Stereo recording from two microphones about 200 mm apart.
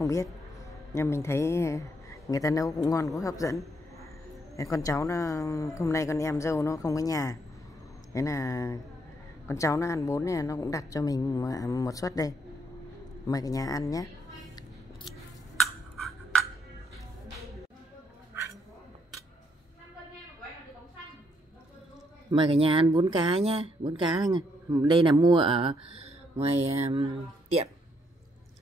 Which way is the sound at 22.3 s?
25° right (ahead or behind).